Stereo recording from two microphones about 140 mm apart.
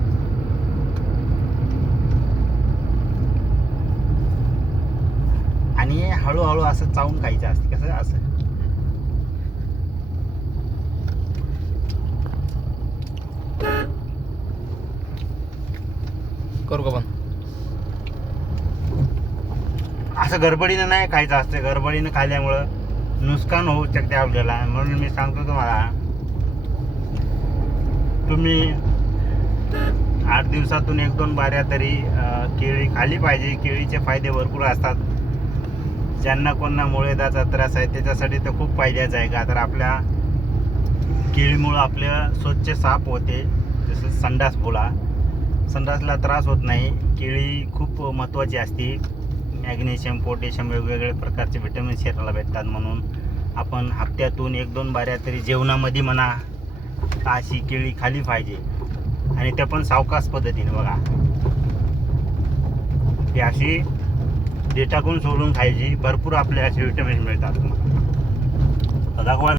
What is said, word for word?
आणि हळूहळू असं चावून खायचं असते. कसं असं करू का पण असं गडबडीनं नाही खायचं असतं. गडबडीनं खाल्ल्यामुळं नुकसान होऊ शकते आपल्याला. म्हणून मी सांगतो तुम्हाला, तुम्ही आठ दिवसातून एक दोन बाऱ्या तरी केळी खाली पाहिजे. केळीचे फायदे भरपूर असतात. ज्यांना कोणा मुळेदाचा त्रास आहे त्याच्यासाठी तर खूप फायद्याचं आहे. का तर आपल्या केळीमुळं आपल्या स्वच्छ साफ होते. जसं संडास बोला, संडासला त्रास होत नाही. केळी खूप महत्त्वाची असते. मॅग्नेशियम, पोटॅशियम वेगवेगळे प्रकारचे व्हिटॅमिन शरीराला भेटतात. म्हणून आपण हप्त्यातून एक दोन बाऱ्या तरी जेवणामध्ये म्हणा अशी केळी खाली पाहिजे. आणि ते पण सावकाश पद्धतीने बघा. ती अशी देठाकून सोडून खायची. भरपूर आपले असे व्हिटॅमिन मिळतात. दाखवा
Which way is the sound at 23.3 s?
10° left (ahead or behind).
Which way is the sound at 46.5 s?
20° left (ahead or behind).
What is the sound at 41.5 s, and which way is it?
Speech, 15° left (ahead or behind).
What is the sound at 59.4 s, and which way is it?
Speech, 5° left (ahead or behind).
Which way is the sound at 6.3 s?
15° left (ahead or behind).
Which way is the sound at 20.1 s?
15° left (ahead or behind).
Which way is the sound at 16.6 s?
5° left (ahead or behind).